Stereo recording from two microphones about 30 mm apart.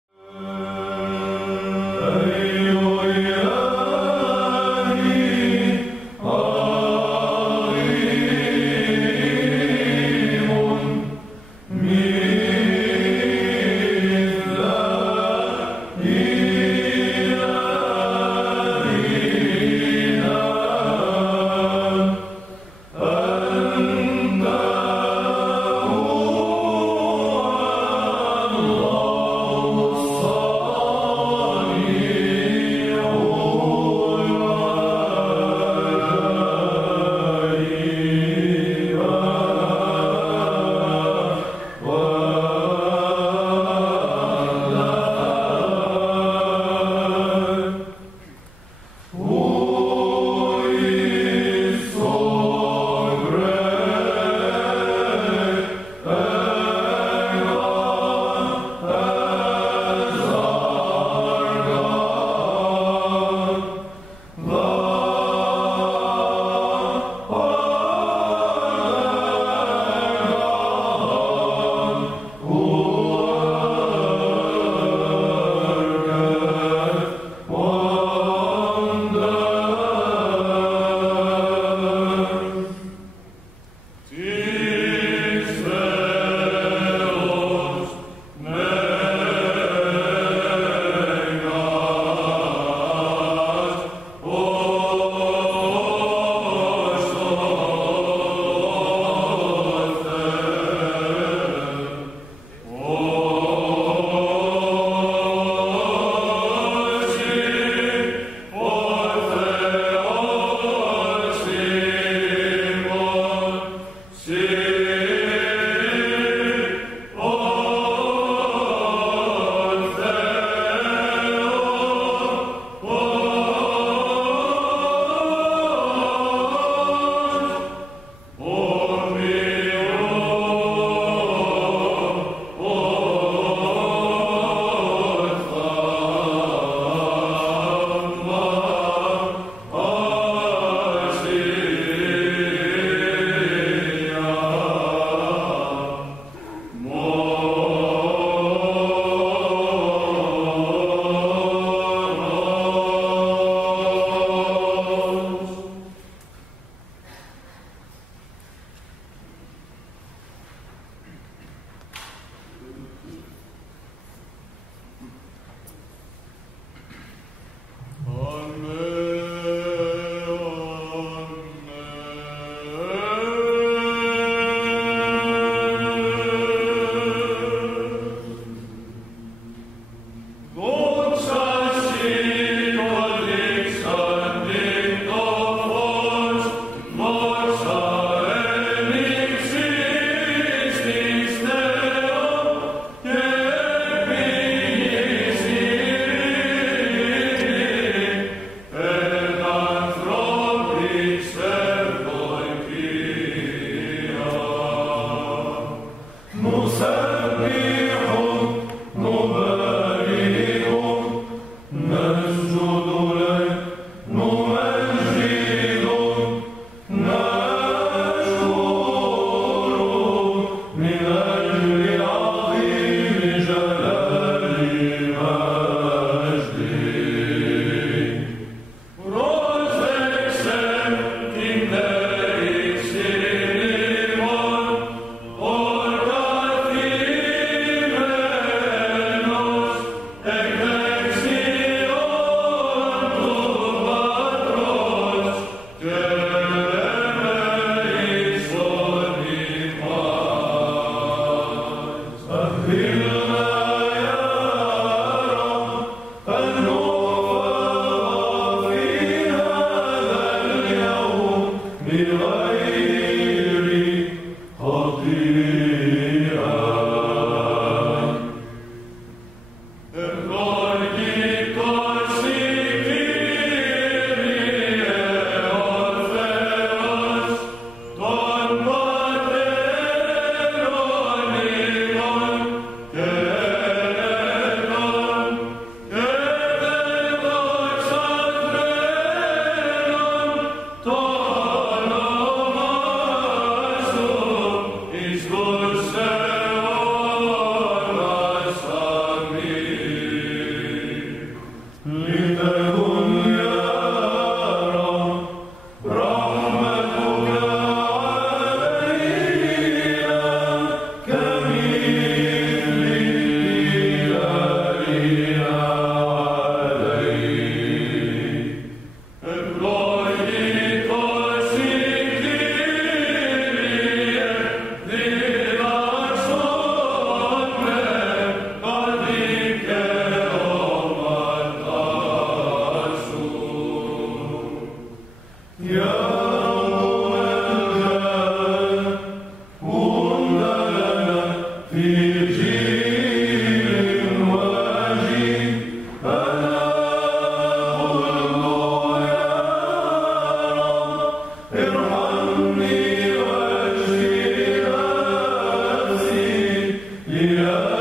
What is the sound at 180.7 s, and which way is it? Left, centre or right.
Mantra, left.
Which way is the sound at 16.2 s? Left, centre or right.
Centre.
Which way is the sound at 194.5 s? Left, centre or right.
Centre.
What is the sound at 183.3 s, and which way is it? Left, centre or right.
Mantra, centre.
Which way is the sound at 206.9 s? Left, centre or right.
Centre.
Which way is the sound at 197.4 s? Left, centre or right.
Centre.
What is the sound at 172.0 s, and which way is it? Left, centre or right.
Music, centre.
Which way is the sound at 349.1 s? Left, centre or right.
Centre.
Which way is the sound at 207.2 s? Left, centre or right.
Centre.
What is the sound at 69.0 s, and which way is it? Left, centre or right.
Music, centre.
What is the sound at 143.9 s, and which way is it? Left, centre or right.
Mantra, centre.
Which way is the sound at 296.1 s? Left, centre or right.
Centre.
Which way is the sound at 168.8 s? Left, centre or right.
Left.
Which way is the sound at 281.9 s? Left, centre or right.
Centre.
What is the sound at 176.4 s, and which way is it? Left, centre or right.
Chant, left.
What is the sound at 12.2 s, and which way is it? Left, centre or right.
Chant, left.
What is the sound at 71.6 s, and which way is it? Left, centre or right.
Mantra, centre.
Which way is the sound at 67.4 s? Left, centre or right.
Centre.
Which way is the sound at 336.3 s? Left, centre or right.
Left.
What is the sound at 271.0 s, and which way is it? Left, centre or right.
Mantra, centre.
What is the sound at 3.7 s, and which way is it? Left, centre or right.
Chant, centre.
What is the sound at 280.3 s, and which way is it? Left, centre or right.
Chant, centre.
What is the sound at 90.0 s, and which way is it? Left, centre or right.
Mantra, centre.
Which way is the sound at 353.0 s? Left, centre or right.
Centre.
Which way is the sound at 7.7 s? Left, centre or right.
Left.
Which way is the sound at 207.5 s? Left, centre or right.
Left.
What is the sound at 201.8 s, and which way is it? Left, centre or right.
Mantra, centre.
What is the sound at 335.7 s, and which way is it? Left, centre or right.
Mantra, left.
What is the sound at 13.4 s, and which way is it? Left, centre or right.
Music, centre.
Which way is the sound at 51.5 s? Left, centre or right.
Centre.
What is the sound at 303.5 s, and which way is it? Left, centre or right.
Music, centre.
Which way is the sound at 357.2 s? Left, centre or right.
Centre.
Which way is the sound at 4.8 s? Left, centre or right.
Centre.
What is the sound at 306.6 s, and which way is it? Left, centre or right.
Chant, left.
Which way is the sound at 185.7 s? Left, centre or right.
Right.